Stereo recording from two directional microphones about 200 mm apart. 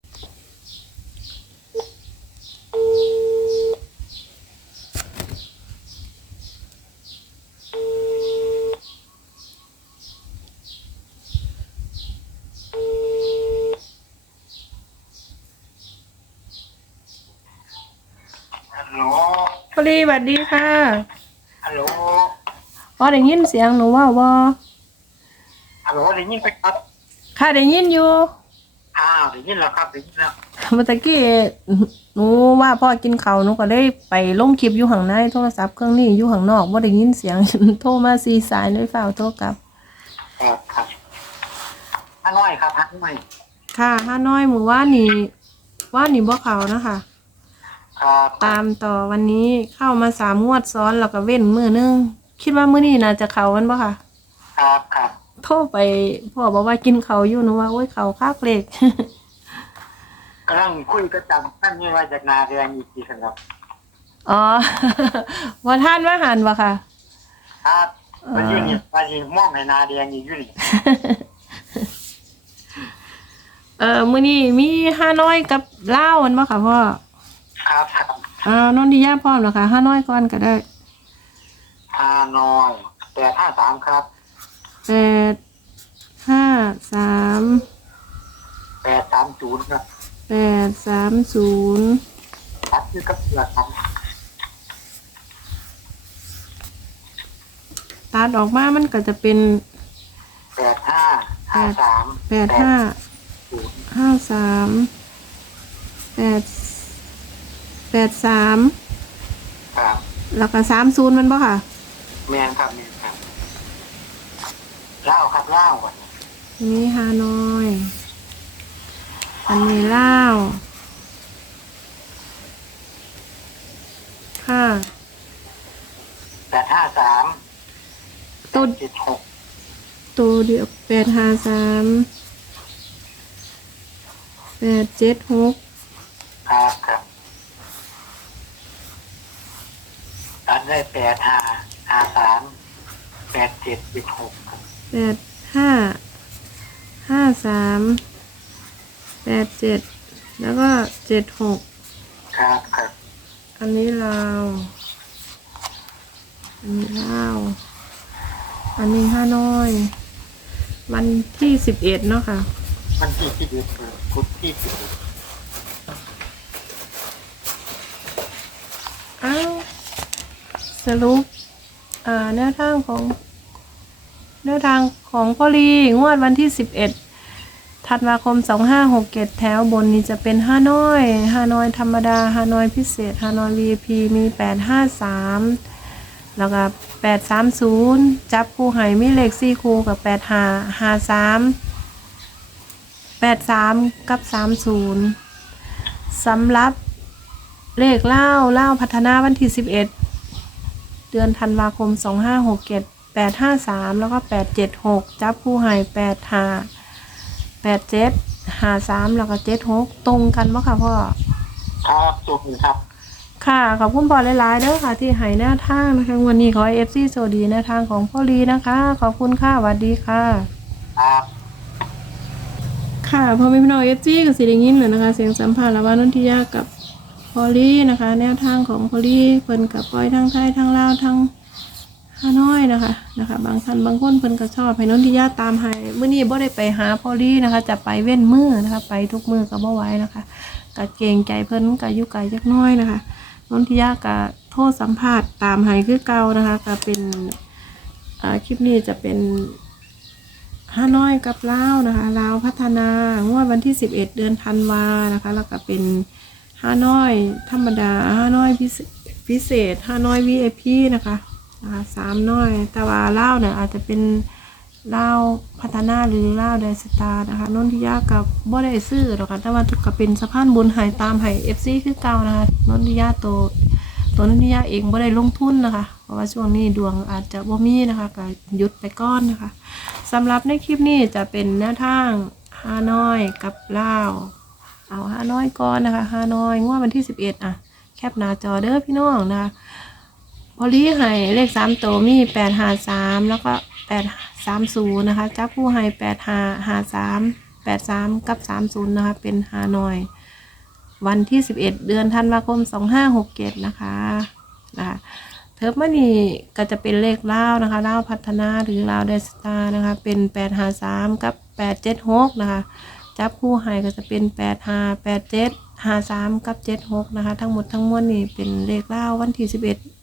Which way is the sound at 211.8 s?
45° left (ahead or behind).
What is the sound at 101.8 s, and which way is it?
Speech, 45° left (ahead or behind).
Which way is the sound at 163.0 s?
50° left (ahead or behind).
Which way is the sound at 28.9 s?
45° left (ahead or behind).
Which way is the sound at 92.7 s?
45° left (ahead or behind).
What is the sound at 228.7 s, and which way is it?
Speech, 25° right (ahead or behind).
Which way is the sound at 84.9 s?
20° right (ahead or behind).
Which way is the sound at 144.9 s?
10° right (ahead or behind).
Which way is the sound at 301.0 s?
5° left (ahead or behind).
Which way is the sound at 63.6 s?
45° left (ahead or behind).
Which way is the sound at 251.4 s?
20° right (ahead or behind).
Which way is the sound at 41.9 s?
45° left (ahead or behind).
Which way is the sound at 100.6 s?
45° left (ahead or behind).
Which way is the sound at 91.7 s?
20° right (ahead or behind).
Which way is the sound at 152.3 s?
50° left (ahead or behind).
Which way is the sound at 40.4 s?
45° left (ahead or behind).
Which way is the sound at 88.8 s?
45° left (ahead or behind).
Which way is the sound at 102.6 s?
15° right (ahead or behind).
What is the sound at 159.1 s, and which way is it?
Speech, 15° right (ahead or behind).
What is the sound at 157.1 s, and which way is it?
Speech, 15° right (ahead or behind).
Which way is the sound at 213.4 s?
5° left (ahead or behind).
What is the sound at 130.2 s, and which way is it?
Speech, 20° right (ahead or behind).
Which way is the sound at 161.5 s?
5° right (ahead or behind).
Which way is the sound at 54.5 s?
45° left (ahead or behind).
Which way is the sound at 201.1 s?
Centre (ahead or behind).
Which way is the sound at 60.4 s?
45° left (ahead or behind).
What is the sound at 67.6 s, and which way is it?
A man's voice, 45° left (ahead or behind).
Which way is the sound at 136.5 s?
45° left (ahead or behind).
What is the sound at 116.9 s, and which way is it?
Speech, 15° right (ahead or behind).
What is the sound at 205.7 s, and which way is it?
Speech, 5° left (ahead or behind).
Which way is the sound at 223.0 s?
20° right (ahead or behind).